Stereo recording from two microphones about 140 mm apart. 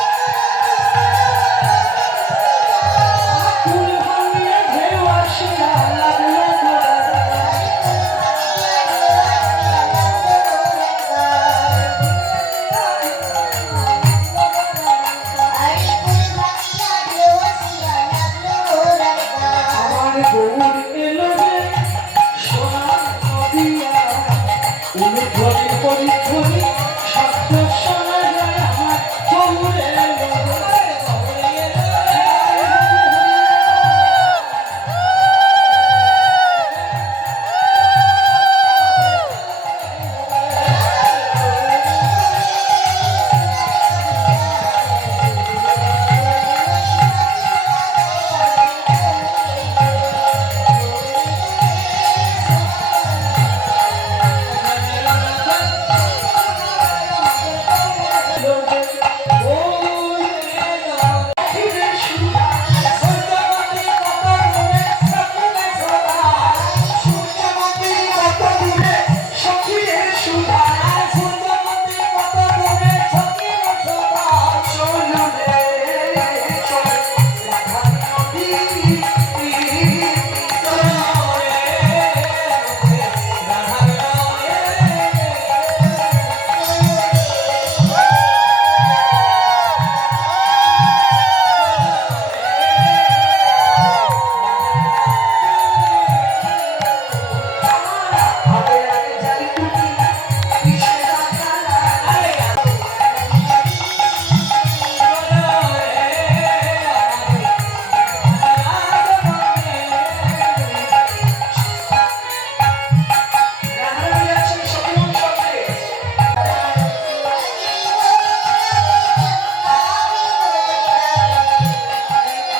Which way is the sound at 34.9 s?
35° left (ahead or behind).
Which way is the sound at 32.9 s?
35° left (ahead or behind).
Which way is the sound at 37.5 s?
35° left (ahead or behind).